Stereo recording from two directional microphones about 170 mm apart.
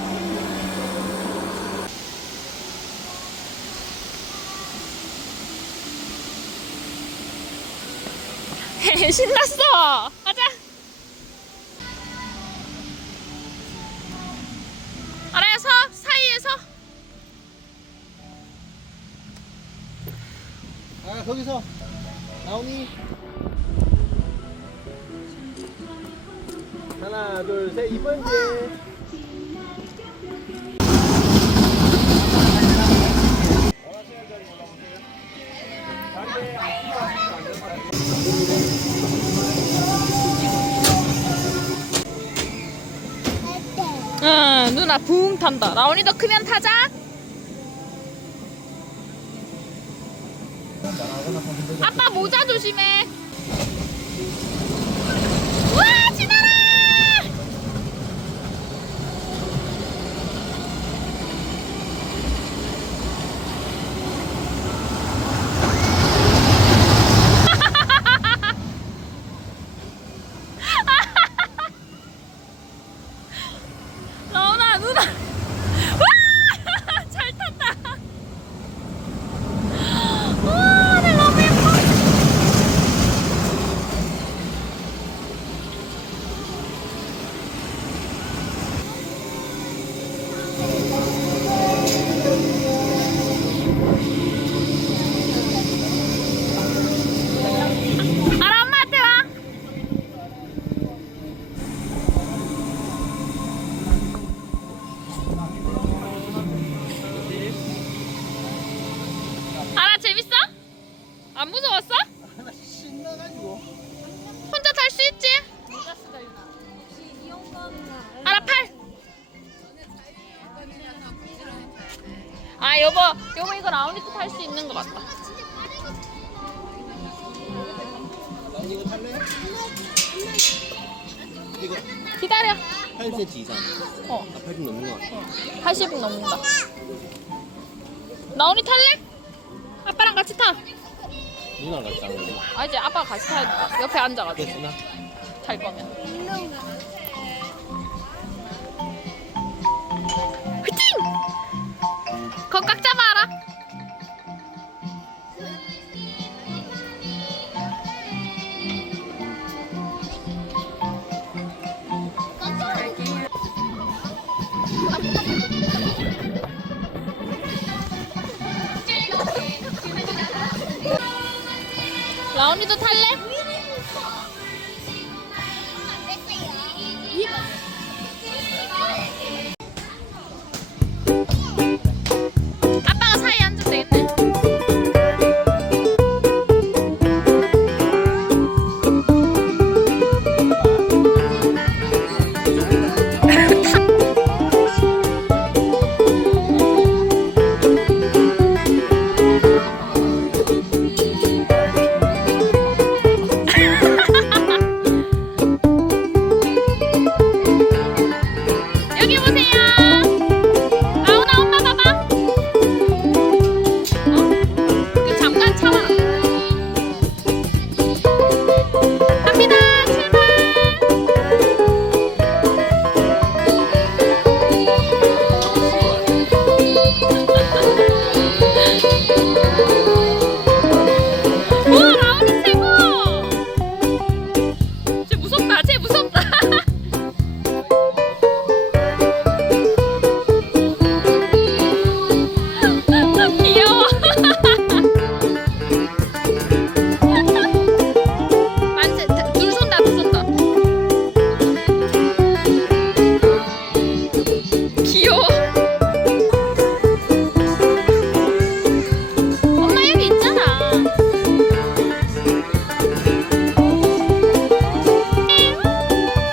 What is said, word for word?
신났어. 가자. 알아요. 서 사이에서. 아 거기서 나오니. 하나 둘 셋 이번째. 응, 누나 붕 탄다. 라온이도 크면 타자. 아빠 모자 조심해. 우와, 지나라. 재밌어? 안 무서웠어? 나 신나가지고. 혼자 탈 수 있지? 혹시 이용권이나 알아 팔. 아 여보, 여보 이거 라온이도 탈 수 있는 것 같다. 이거 탈래? 이거 기다려. 팔 센티미터 이상. 어. 아, 팔십 넘는 거 같아. 팔십 넘는다. 라온이 탈래? 아빠랑 같이 타. 누나랑 같이 타는 거지? 아 이제 아빠가 같이 타야 돼. 옆에 앉아가지고 됐으나? 탈 거면. 화이팅! 거 꽉 잡아라. 라온이도 탈래? 아빠가 사이에 앉으면 되겠네. 여기 보세요. 라온아 엄마 봐봐. 어? 그 잠깐 참아. 갑니다. 출발. 우와 라온이 최고. 쟤 무섭다. 쟤 무섭다. 귀여워. 만세, 둘 손 다, 두 손 다. 귀여워. 엄마 여기 있잖아.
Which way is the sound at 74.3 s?
25° right (ahead or behind).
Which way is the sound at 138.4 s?
30° left (ahead or behind).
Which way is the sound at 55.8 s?
Centre (ahead or behind).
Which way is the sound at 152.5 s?
5° left (ahead or behind).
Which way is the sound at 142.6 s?
5° right (ahead or behind).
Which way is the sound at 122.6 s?
10° left (ahead or behind).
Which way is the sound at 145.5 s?
Centre (ahead or behind).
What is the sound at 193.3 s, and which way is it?
Music, 10° left (ahead or behind).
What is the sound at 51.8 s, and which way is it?
Speech, 20° right (ahead or behind).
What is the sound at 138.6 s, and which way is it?
Speech, 50° left (ahead or behind).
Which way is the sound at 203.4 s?
10° left (ahead or behind).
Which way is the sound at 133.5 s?
60° left (ahead or behind).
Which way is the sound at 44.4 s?
5° left (ahead or behind).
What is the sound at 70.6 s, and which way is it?
Music, centre (ahead or behind).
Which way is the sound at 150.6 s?
5° left (ahead or behind).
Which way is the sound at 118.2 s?
Centre (ahead or behind).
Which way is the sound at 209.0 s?
5° left (ahead or behind).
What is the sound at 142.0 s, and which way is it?
Speech, 55° left (ahead or behind).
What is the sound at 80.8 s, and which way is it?
Boat, centre (ahead or behind).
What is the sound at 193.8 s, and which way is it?
Music, centre (ahead or behind).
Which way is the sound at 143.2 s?
65° left (ahead or behind).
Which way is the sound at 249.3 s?
10° left (ahead or behind).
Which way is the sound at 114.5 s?
Centre (ahead or behind).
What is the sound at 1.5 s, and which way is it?
Vehicle, 25° left (ahead or behind).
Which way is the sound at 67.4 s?
5° left (ahead or behind).